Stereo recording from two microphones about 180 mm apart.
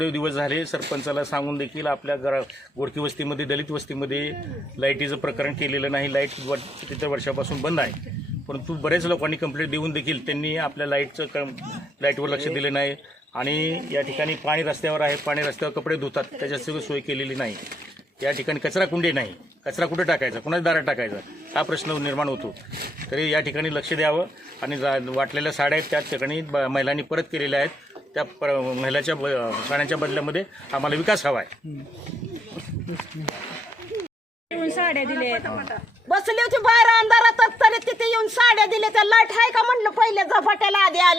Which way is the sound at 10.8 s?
20° left (ahead or behind).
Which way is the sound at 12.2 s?
Centre (ahead or behind).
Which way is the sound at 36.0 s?
Centre (ahead or behind).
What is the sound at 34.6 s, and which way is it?
Speech, 45° left (ahead or behind).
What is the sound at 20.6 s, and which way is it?
A woman's voice, centre (ahead or behind).